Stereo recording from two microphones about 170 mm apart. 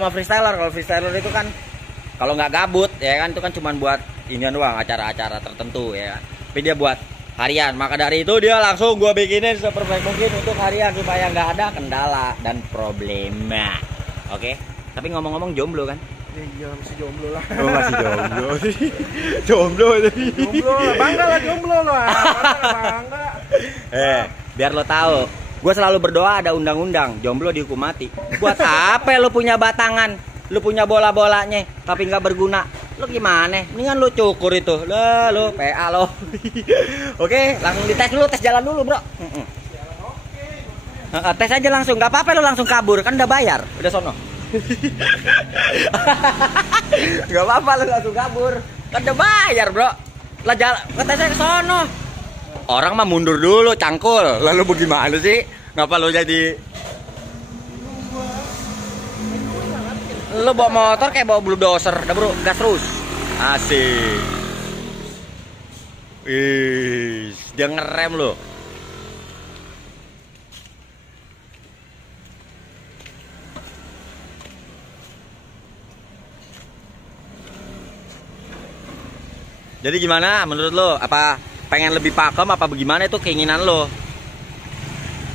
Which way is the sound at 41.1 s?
10° right (ahead or behind).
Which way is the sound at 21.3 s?
10° right (ahead or behind).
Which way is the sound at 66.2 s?
5° right (ahead or behind).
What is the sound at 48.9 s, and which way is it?
Speech, centre (ahead or behind).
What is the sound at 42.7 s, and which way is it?
Speech, 15° right (ahead or behind).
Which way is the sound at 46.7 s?
Centre (ahead or behind).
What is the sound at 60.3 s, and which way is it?
Speech, 5° right (ahead or behind).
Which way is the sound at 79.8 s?
10° right (ahead or behind).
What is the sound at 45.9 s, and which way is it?
Chuckle, 10° left (ahead or behind).